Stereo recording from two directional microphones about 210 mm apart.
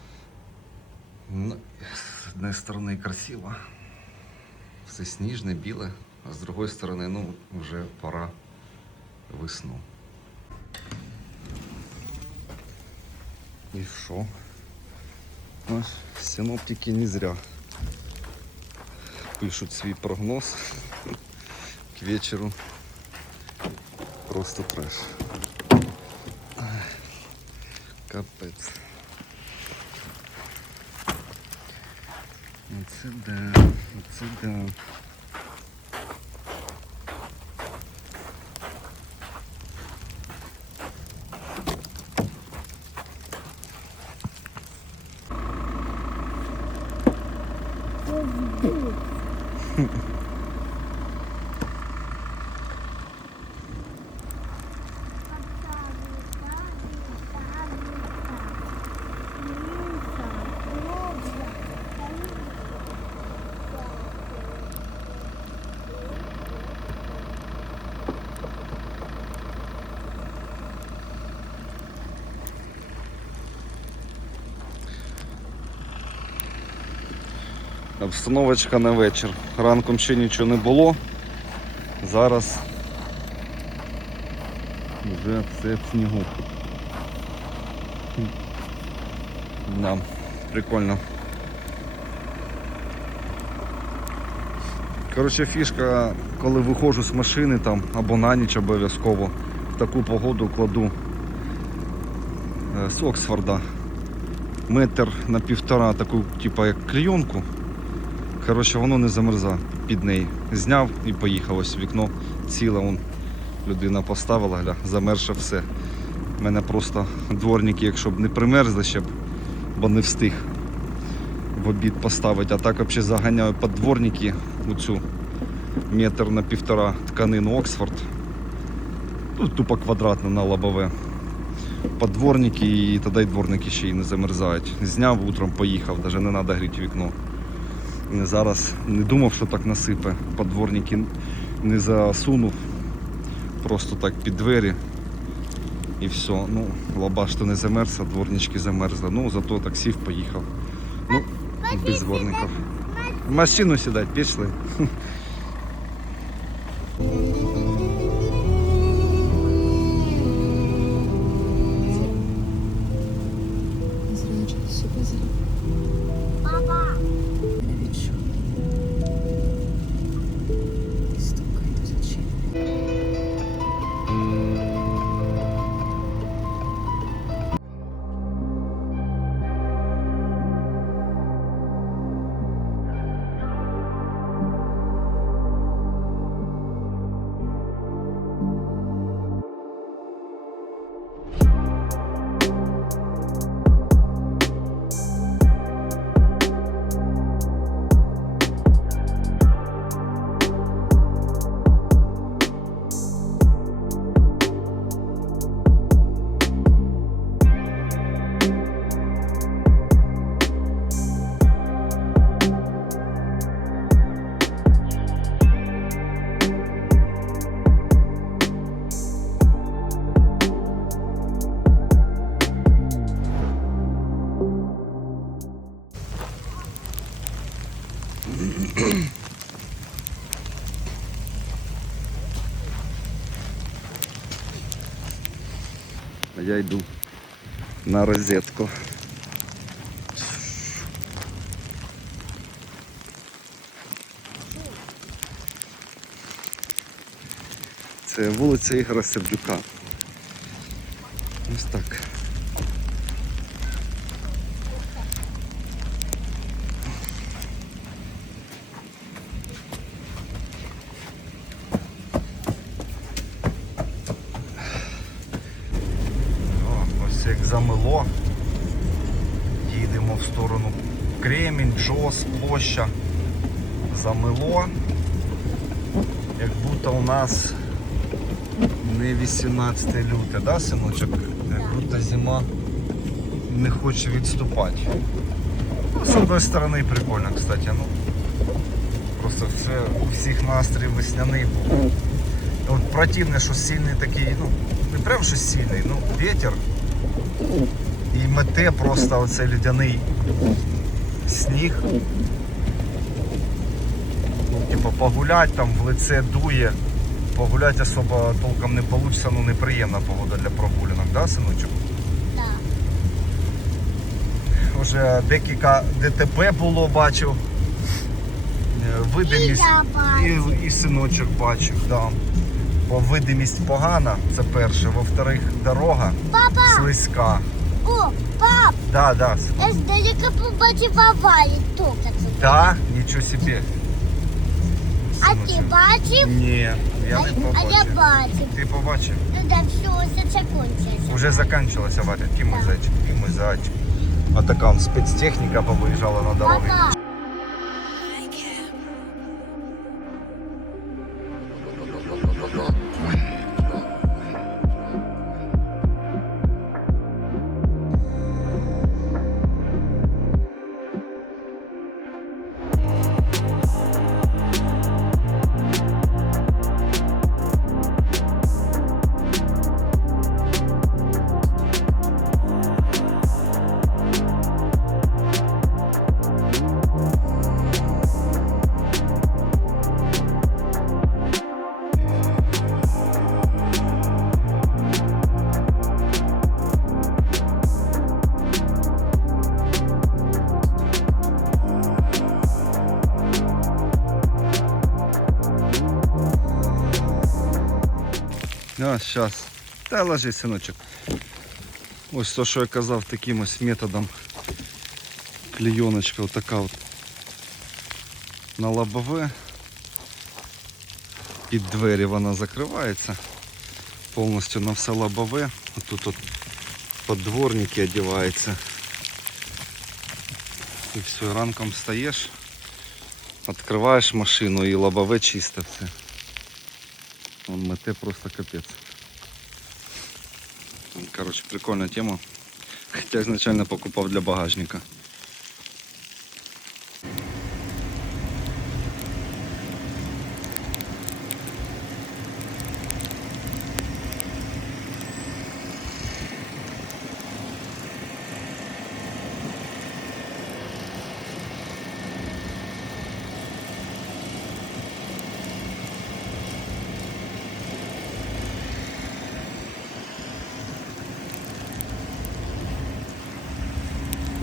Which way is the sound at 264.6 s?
Centre (ahead or behind).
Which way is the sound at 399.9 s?
10° left (ahead or behind).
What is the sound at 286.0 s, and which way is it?
Speech, 10° left (ahead or behind).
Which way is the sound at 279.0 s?
Centre (ahead or behind).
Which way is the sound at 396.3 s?
Centre (ahead or behind).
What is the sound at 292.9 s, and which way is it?
Speech, 15° left (ahead or behind).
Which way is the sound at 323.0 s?
10° left (ahead or behind).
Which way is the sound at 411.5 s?
Centre (ahead or behind).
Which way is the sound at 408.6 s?
5° left (ahead or behind).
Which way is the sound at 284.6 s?
5° left (ahead or behind).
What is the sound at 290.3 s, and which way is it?
Speech, 15° left (ahead or behind).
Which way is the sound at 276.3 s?
5° left (ahead or behind).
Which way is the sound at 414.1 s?
Centre (ahead or behind).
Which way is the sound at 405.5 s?
5° left (ahead or behind).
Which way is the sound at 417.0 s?
Centre (ahead or behind).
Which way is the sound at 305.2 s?
5° left (ahead or behind).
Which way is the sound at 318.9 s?
5° left (ahead or behind).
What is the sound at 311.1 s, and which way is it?
Speech, 10° left (ahead or behind).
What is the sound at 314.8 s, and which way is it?
Speech, 10° left (ahead or behind).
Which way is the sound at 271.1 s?
10° left (ahead or behind).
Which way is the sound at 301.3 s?
10° left (ahead or behind).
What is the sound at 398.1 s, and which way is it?
Music, centre (ahead or behind).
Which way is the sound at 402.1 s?
Centre (ahead or behind).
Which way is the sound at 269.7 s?
5° left (ahead or behind).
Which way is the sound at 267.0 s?
5° left (ahead or behind).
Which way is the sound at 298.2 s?
20° left (ahead or behind).